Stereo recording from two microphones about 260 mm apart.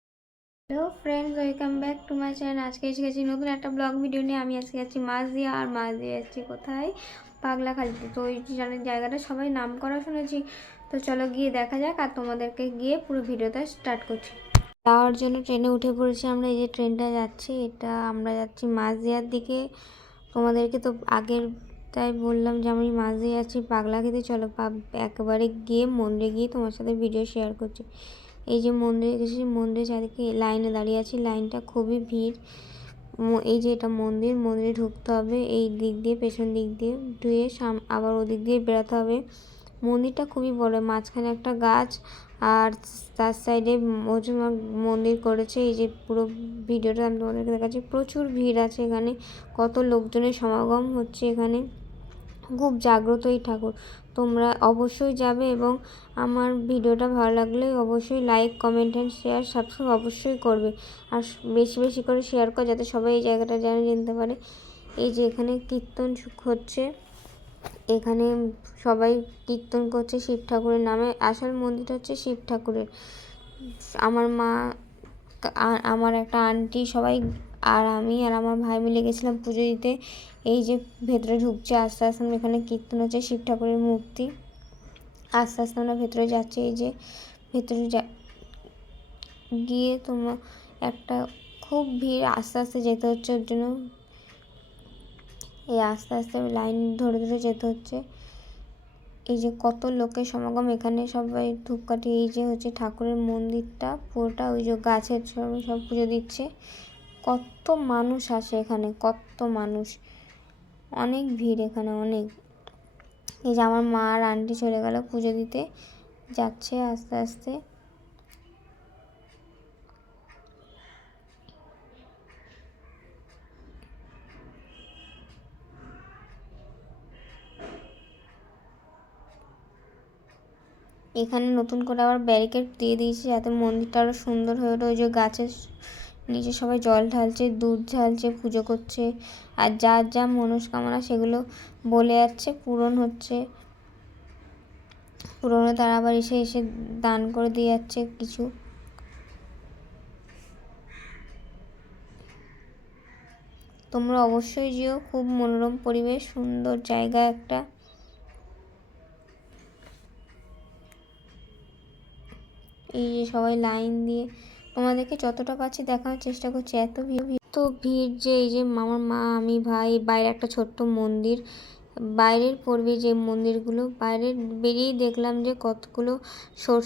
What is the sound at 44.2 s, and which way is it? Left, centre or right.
A woman's voice, centre.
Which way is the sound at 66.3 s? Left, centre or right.
Centre.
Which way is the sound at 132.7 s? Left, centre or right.
Centre.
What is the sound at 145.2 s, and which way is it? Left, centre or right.
Speech, centre.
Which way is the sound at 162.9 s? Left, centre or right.
Centre.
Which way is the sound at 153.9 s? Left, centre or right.
Centre.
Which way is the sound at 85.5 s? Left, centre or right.
Centre.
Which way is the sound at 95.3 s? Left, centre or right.
Centre.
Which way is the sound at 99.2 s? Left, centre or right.
Centre.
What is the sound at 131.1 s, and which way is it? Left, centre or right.
A woman's voice, centre.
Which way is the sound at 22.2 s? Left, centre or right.
Centre.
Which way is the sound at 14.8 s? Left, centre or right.
Left.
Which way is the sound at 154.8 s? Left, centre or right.
Centre.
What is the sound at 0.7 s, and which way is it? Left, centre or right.
Speech, centre.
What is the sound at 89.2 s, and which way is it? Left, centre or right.
A woman's voice, centre.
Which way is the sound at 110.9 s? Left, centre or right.
Centre.